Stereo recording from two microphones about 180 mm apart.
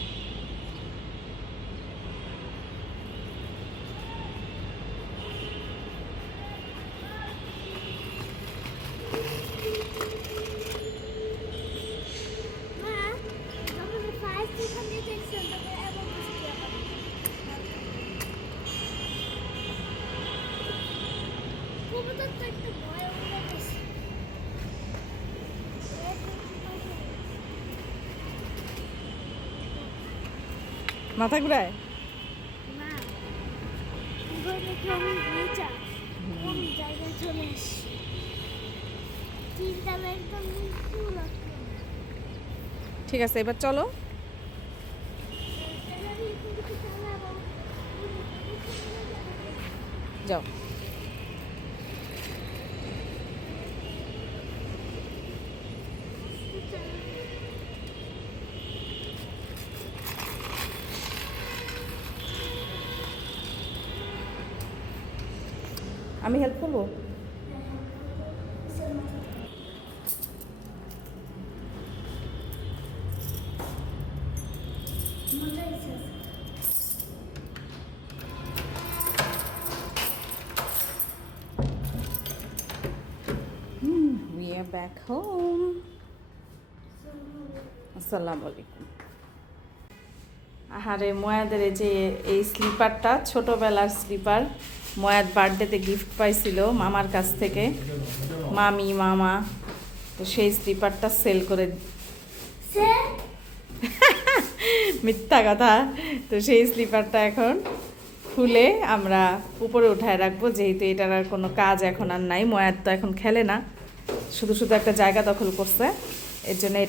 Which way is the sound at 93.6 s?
Centre (ahead or behind).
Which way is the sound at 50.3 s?
20° left (ahead or behind).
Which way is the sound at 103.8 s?
Centre (ahead or behind).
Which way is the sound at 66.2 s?
10° right (ahead or behind).